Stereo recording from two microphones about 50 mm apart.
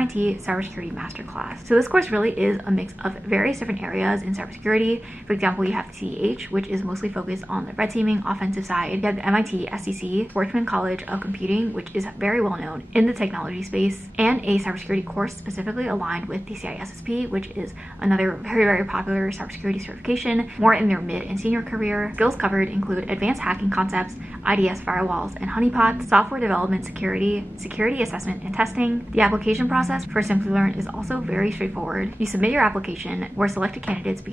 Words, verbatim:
M I T Cybersecurity Masterclass. So this course really is a mix of various different areas in cybersecurity. For example, you have the C E H, which is mostly focused on the red teaming offensive side. You have the M I T S C C, Sportsman College of Computing, which is very well known in the technology space, and a cybersecurity course specifically aligned with the C I S S P, which is another very, very popular cybersecurity certification, more in their mid and senior career. Skills covered include advanced hacking concepts, I D S firewalls and honeypots, software development security, security assessment and testing. The application process for Simply Learn is also very straightforward. You submit your application where selected candidates begin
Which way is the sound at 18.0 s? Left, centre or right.
Centre.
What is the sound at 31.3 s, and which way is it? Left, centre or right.
A woman's voice, centre.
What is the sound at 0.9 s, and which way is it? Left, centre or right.
Speech, centre.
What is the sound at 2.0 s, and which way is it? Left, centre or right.
Speech, right.